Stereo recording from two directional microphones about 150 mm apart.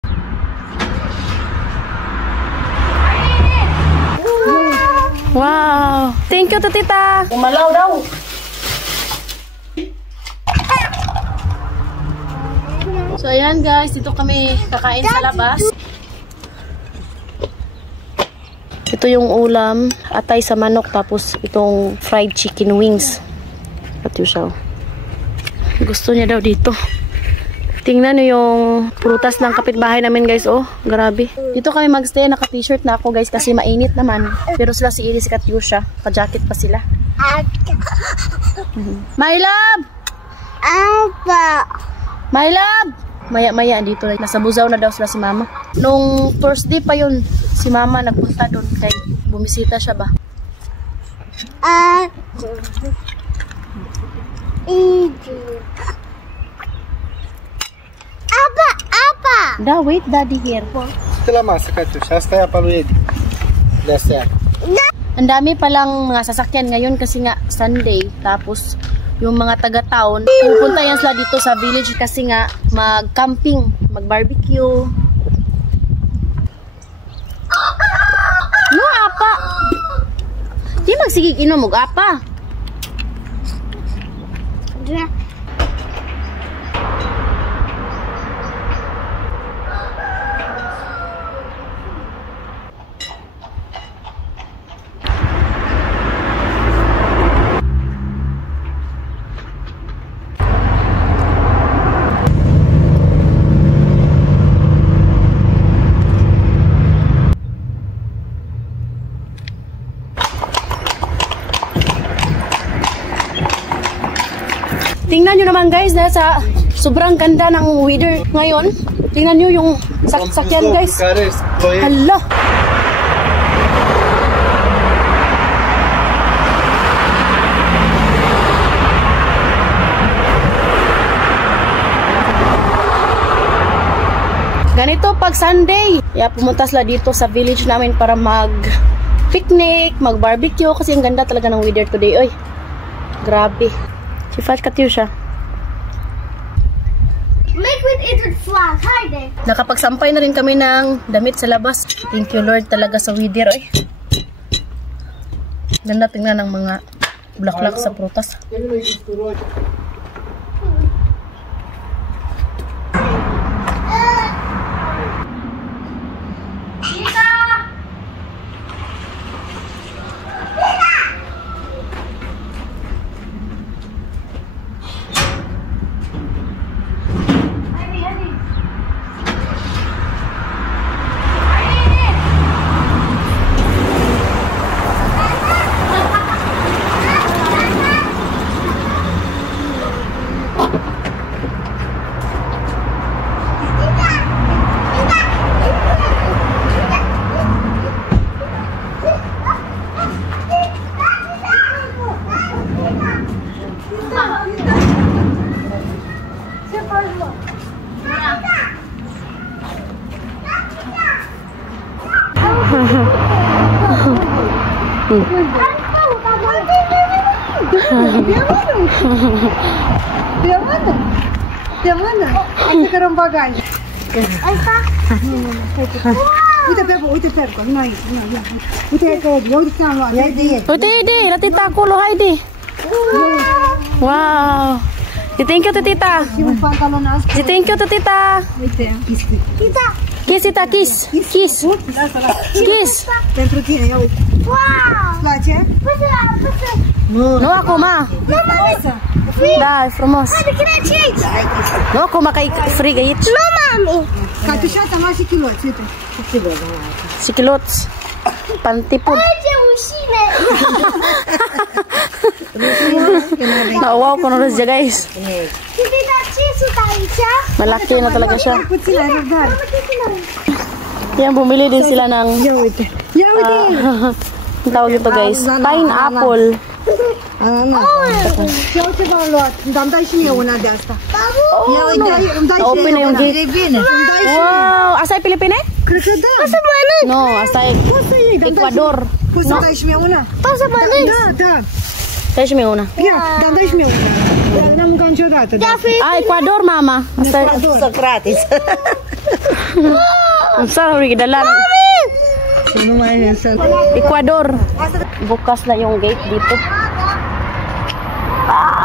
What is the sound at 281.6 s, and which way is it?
Speech, 30° right (ahead or behind).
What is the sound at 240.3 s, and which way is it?
Speech, 20° right (ahead or behind).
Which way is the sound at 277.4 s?
50° right (ahead or behind).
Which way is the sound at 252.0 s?
20° right (ahead or behind).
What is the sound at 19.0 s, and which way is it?
Speech, 15° right (ahead or behind).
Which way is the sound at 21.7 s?
20° right (ahead or behind).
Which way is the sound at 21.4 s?
30° right (ahead or behind).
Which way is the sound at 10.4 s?
10° left (ahead or behind).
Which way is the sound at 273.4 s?
30° right (ahead or behind).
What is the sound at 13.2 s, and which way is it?
A woman's voice, 25° right (ahead or behind).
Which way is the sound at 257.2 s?
20° right (ahead or behind).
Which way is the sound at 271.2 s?
30° right (ahead or behind).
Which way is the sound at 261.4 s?
15° right (ahead or behind).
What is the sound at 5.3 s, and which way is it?
Speech, 10° right (ahead or behind).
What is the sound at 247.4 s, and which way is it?
Speech, 25° right (ahead or behind).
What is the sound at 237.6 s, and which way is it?
A woman's voice, 20° right (ahead or behind).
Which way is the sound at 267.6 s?
25° right (ahead or behind).